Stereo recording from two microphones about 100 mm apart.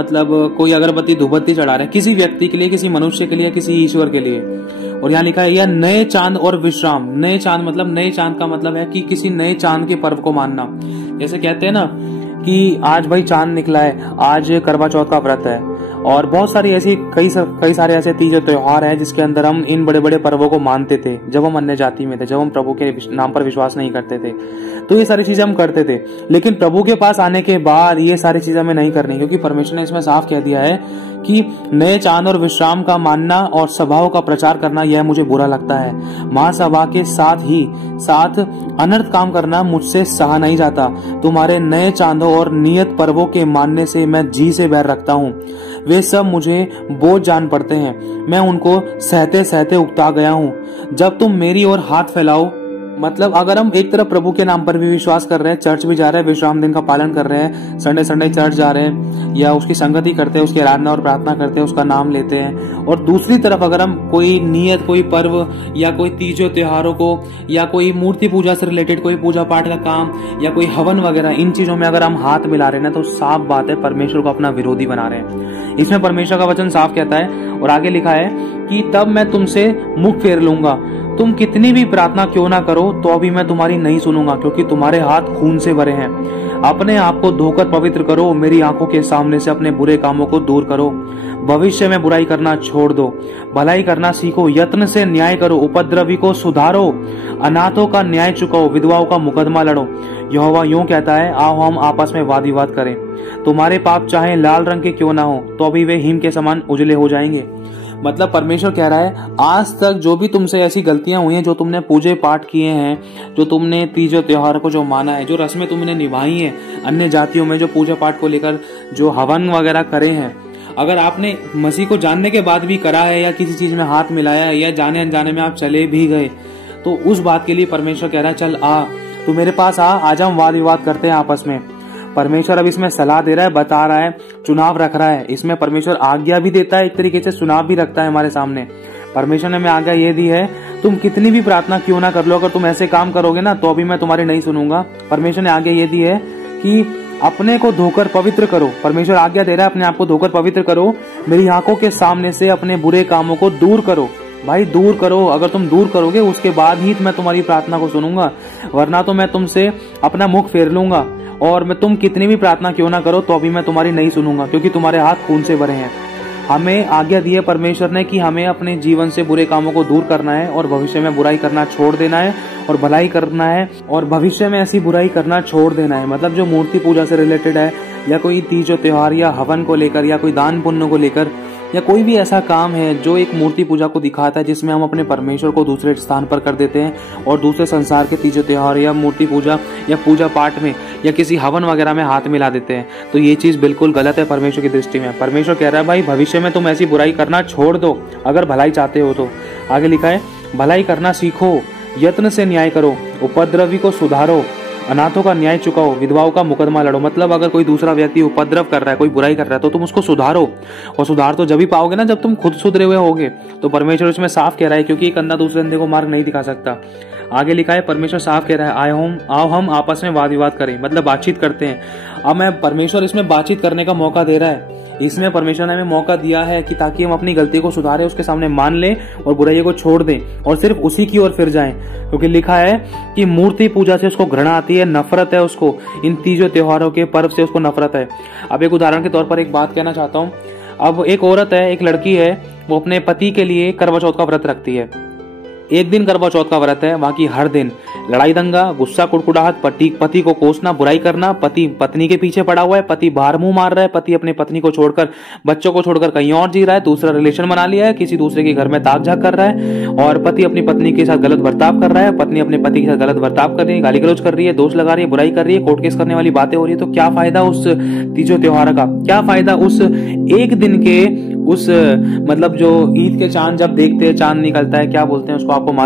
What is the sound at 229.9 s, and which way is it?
Speech, 25° left (ahead or behind).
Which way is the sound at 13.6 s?
35° left (ahead or behind).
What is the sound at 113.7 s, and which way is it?
A man's voice, 90° left.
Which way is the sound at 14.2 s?
25° left (ahead or behind).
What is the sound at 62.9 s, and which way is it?
Speech, 20° left (ahead or behind).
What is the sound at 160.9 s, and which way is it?
Speech, 20° left (ahead or behind).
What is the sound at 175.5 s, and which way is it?
A man's voice, 35° left (ahead or behind).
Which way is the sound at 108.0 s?
55° left (ahead or behind).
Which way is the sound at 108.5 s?
40° left (ahead or behind).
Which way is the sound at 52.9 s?
35° left (ahead or behind).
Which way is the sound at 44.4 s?
30° left (ahead or behind).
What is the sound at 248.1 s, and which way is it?
A man's voice, 10° left (ahead or behind).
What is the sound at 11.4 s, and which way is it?
Speech, 75° left (ahead or behind).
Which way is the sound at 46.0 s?
35° left (ahead or behind).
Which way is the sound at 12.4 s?
20° left (ahead or behind).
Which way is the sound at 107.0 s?
25° left (ahead or behind).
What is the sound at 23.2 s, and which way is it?
A man's voice, 20° left (ahead or behind).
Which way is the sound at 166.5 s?
25° left (ahead or behind).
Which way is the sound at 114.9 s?
65° left (ahead or behind).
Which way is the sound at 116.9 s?
45° left (ahead or behind).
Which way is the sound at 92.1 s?
20° left (ahead or behind).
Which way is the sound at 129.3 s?
45° left (ahead or behind).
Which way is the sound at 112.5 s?
10° left (ahead or behind).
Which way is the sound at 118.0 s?
60° left (ahead or behind).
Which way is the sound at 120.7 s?
85° left.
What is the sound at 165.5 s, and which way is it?
A man's voice, 35° left (ahead or behind).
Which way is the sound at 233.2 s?
5° left (ahead or behind).